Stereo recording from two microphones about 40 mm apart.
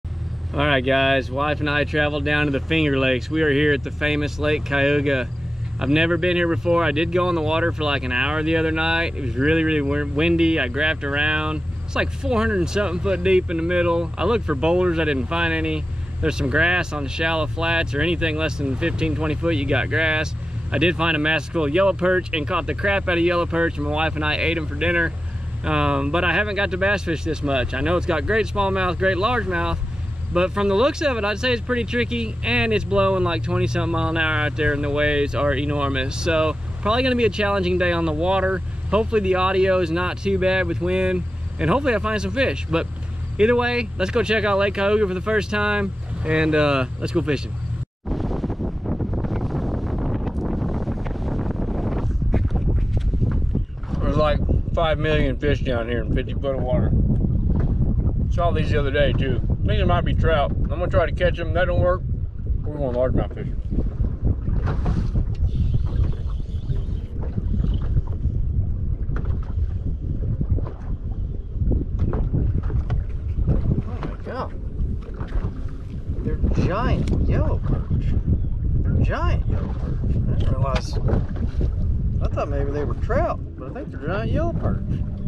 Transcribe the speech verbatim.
All right guys, wife and I traveled down to the Finger Lakes. We are here at the famous Lake Cayuga. I've never been here before. I did go in the water for like an hour the other night. It was really, really windy. I graphed around. It's like four hundred and something foot deep in the middle. I looked for boulders, I didn't find any. There's some grass on the shallow flats, or anything less than fifteen, twenty foot, you got grass. I did find a massive full of yellow perch and caught the crap out of yellow perch, and my wife and I ate them for dinner. Um, but I haven't got to bass fish this much. I know it's got great smallmouth, great largemouth, but from the looks of it, I'd say it's pretty tricky, and it's blowing like twenty something mile an hour out there, and the waves are enormous. So probably gonna be a challenging day on the water. Hopefully the audio is not too bad with wind, and hopefully I find some fish. But either way, let's go check out Lake Cayuga for the first time, and uh, let's go fishing. There's like five million fish down here in fifty foot of water. Saw these the other day too. I think it might be trout. I'm gonna try to catch them. If that don't work, we're going largemouth fishing. Oh my God. They're giant yellow perch. They're giant yellow perch. I didn't realize. I thought maybe they were trout, but I think they're giant yellow perch.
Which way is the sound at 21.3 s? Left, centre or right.
Right.